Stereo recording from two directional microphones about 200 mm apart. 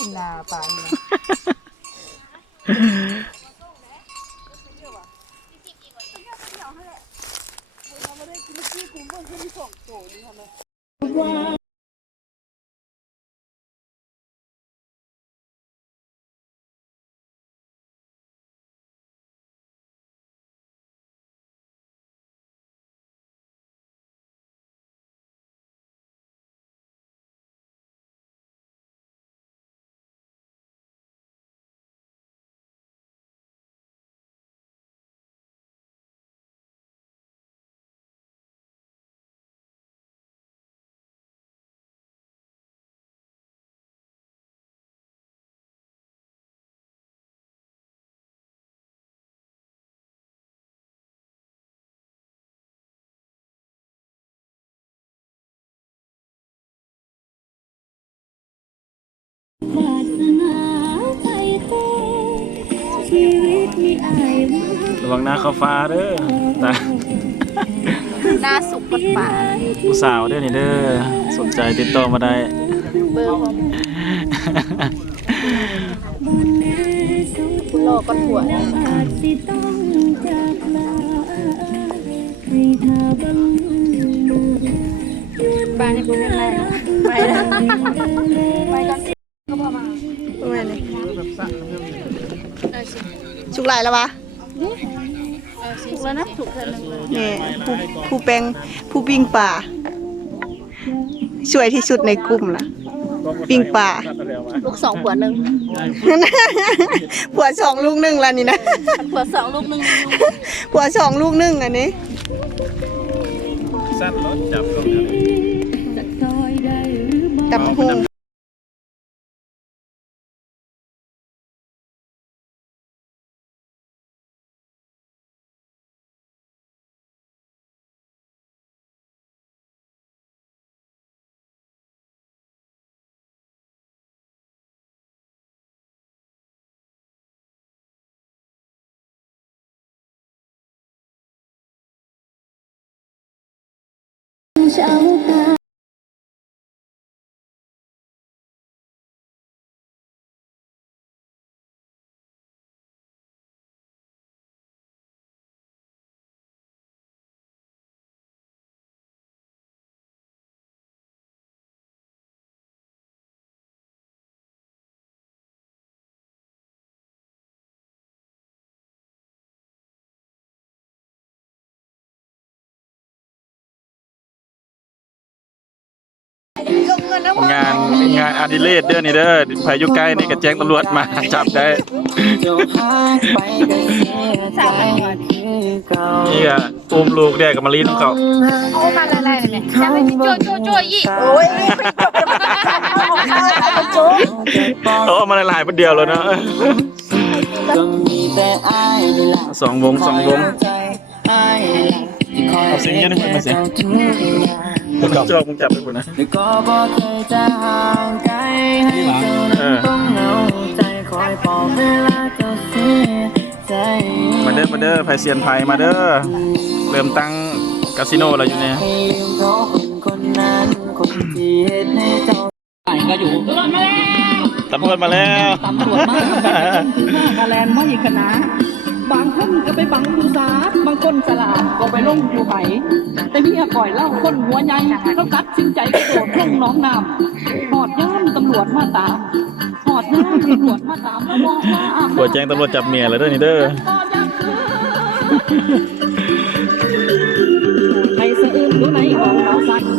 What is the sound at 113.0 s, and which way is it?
Music, 50° left (ahead or behind).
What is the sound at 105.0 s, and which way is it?
Speech, 15° right (ahead or behind).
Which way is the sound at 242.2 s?
10° right (ahead or behind).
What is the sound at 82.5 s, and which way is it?
Music, 50° right (ahead or behind).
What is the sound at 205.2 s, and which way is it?
Speech, 15° left (ahead or behind).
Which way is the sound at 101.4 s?
5° left (ahead or behind).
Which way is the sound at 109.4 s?
20° right (ahead or behind).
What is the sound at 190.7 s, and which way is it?
Speech, centre (ahead or behind).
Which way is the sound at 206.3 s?
30° right (ahead or behind).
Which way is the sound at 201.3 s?
40° right (ahead or behind).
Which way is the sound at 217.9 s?
10° left (ahead or behind).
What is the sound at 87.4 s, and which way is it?
Speech, 15° left (ahead or behind).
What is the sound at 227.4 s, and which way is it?
Music, 35° right (ahead or behind).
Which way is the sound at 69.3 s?
55° right (ahead or behind).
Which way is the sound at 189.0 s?
15° left (ahead or behind).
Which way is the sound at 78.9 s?
50° right (ahead or behind).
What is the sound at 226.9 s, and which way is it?
Speech, 35° right (ahead or behind).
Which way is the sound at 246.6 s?
35° right (ahead or behind).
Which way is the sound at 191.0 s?
15° right (ahead or behind).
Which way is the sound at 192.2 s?
Centre (ahead or behind).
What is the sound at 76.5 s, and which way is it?
Music, 55° right (ahead or behind).